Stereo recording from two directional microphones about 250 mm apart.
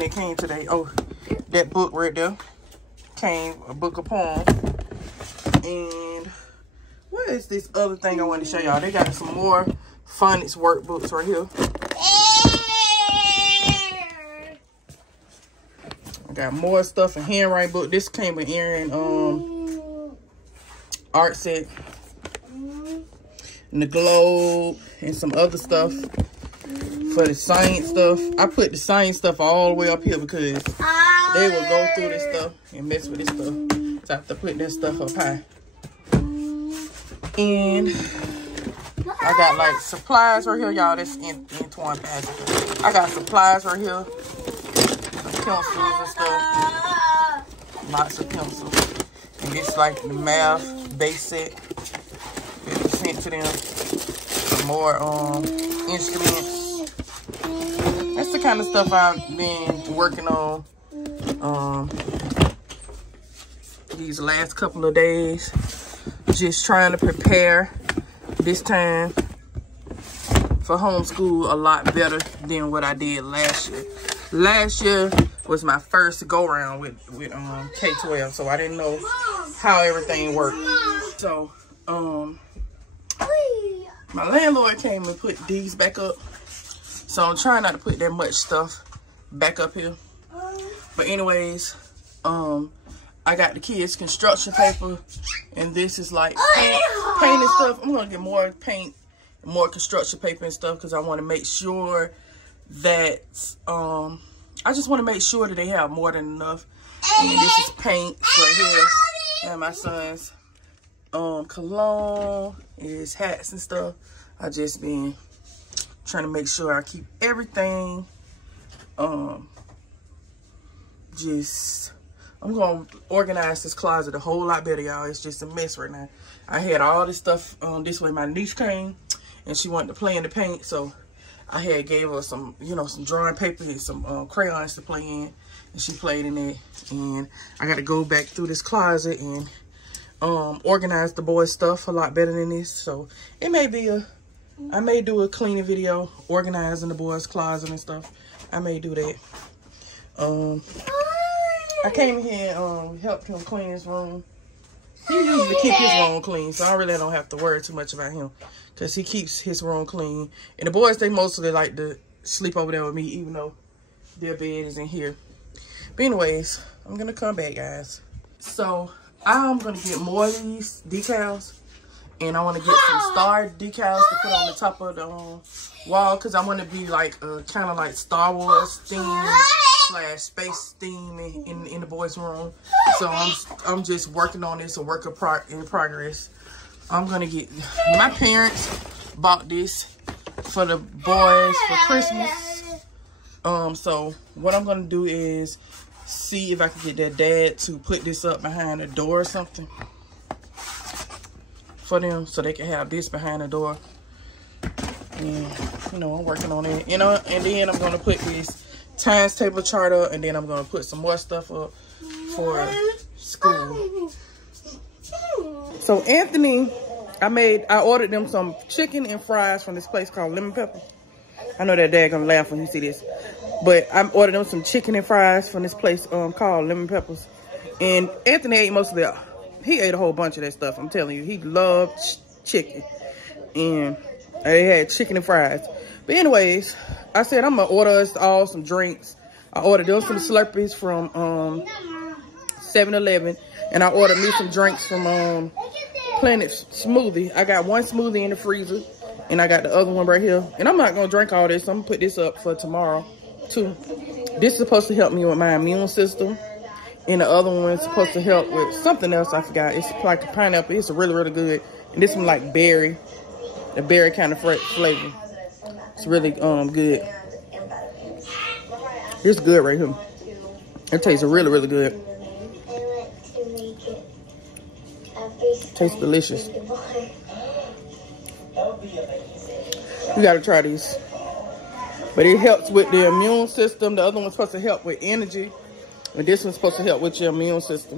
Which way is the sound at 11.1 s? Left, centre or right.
Centre.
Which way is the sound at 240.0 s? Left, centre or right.
Centre.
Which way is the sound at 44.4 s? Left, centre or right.
Centre.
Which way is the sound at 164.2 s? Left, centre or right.
Right.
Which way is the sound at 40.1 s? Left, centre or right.
Centre.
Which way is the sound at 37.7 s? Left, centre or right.
Right.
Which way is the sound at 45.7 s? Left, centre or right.
Right.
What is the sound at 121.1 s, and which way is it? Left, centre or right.
Speech, centre.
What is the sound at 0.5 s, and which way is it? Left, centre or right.
Speech, right.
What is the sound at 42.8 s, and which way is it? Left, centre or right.
Speech, centre.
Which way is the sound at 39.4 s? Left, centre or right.
Centre.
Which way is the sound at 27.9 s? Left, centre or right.
Right.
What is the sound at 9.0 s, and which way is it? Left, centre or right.
Speech, centre.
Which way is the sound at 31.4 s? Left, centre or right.
Right.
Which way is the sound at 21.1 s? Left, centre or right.
Right.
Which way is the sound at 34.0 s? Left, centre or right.
Right.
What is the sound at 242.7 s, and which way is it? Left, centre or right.
Speech, centre.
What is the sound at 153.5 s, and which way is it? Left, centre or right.
Speech, centre.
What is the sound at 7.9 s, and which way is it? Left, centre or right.
Speech, right.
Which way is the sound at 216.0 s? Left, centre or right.
Centre.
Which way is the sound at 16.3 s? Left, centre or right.
Right.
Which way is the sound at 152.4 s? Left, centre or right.
Right.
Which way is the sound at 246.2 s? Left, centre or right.
Centre.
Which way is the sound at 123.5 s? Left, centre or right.
Centre.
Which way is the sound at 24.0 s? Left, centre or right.
Right.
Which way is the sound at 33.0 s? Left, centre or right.
Centre.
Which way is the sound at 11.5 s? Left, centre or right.
Centre.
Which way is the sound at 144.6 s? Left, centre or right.
Right.